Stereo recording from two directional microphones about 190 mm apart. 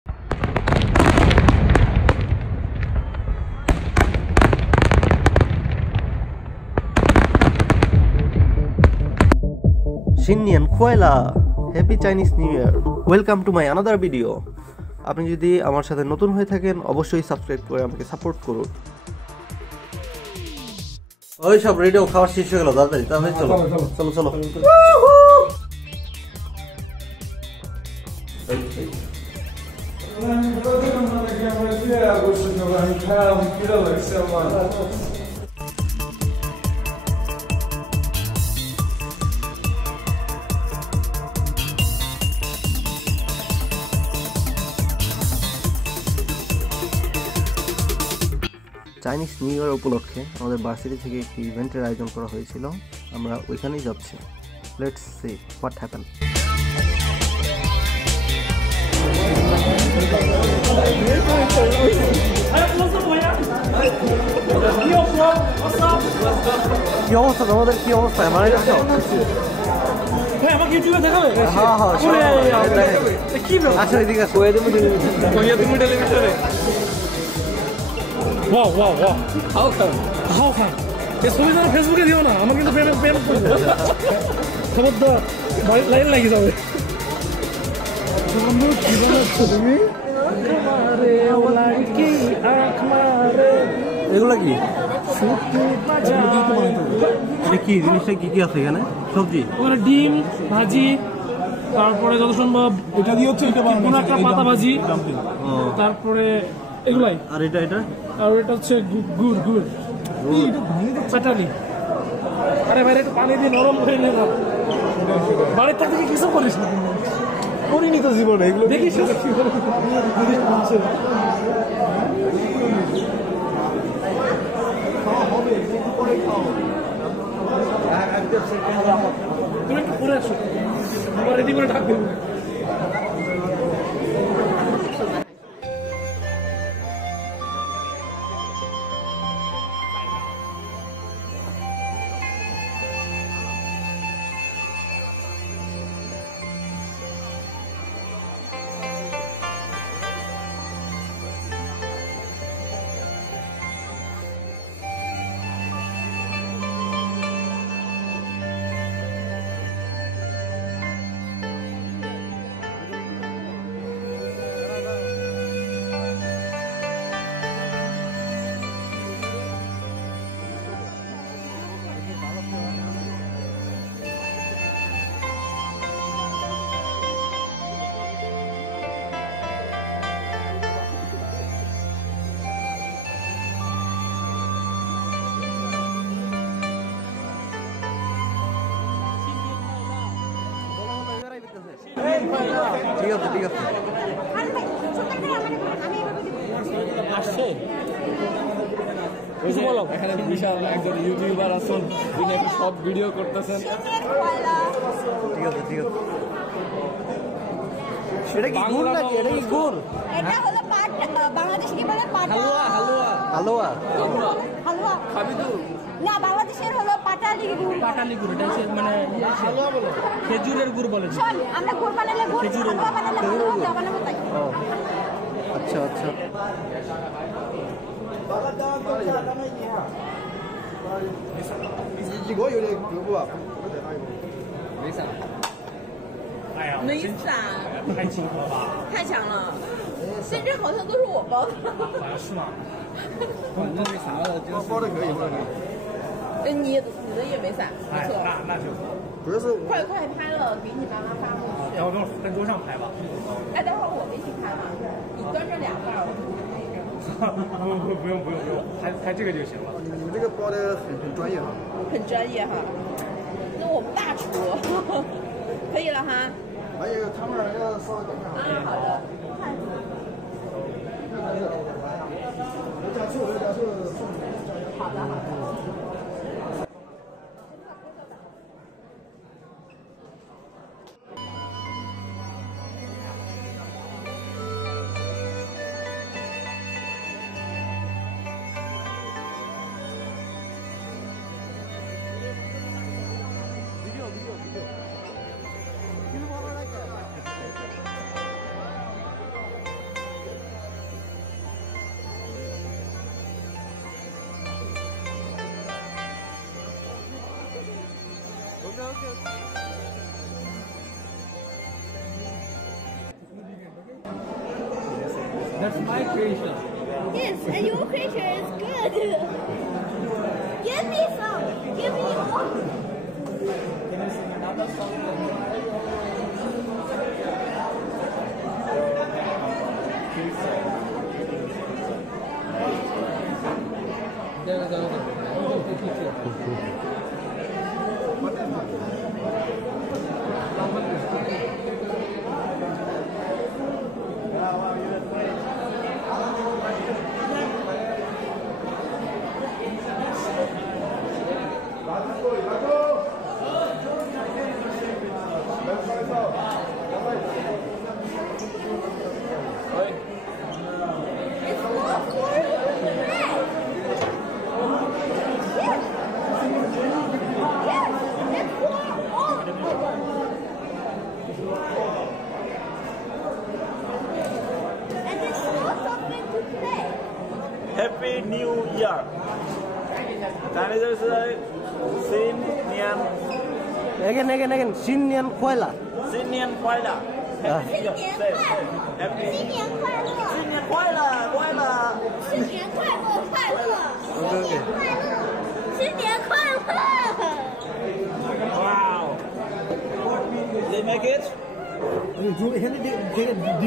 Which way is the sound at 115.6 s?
30° right (ahead or behind).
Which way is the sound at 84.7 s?
55° right (ahead or behind).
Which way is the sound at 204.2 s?
Centre (ahead or behind).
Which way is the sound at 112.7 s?
55° right (ahead or behind).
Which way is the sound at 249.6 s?
50° right (ahead or behind).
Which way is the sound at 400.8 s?
35° right (ahead or behind).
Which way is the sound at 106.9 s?
30° right (ahead or behind).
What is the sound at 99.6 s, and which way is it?
Speech, 35° right (ahead or behind).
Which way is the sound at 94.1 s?
15° right (ahead or behind).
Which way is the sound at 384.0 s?
10° right (ahead or behind).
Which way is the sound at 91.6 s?
50° right (ahead or behind).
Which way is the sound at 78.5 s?
35° right (ahead or behind).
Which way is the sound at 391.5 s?
20° left (ahead or behind).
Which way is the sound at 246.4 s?
55° right (ahead or behind).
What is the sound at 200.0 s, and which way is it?
Speech, 40° left (ahead or behind).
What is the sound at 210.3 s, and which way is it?
Chatter, 40° left (ahead or behind).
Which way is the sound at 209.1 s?
25° left (ahead or behind).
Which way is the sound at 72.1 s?
Centre (ahead or behind).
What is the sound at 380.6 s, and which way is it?
Speech, 10° left (ahead or behind).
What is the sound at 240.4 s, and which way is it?
Speech, 50° right (ahead or behind).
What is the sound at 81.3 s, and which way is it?
Speech, 50° right (ahead or behind).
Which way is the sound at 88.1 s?
Centre (ahead or behind).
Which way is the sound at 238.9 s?
60° right (ahead or behind).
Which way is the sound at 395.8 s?
5° right (ahead or behind).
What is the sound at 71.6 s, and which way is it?
Music, 20° left (ahead or behind).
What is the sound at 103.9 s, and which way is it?
Speech, 35° right (ahead or behind).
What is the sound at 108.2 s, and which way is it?
Speech, 30° right (ahead or behind).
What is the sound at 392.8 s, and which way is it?
Children playing, 45° right (ahead or behind).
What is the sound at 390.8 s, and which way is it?
Speech, 20° left (ahead or behind).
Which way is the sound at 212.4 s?
55° right (ahead or behind).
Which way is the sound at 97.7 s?
Centre (ahead or behind).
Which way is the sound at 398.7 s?
35° right (ahead or behind).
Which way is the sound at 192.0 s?
15° right (ahead or behind).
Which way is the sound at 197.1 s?
30° right (ahead or behind).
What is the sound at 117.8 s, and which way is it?
Speech, 35° left (ahead or behind).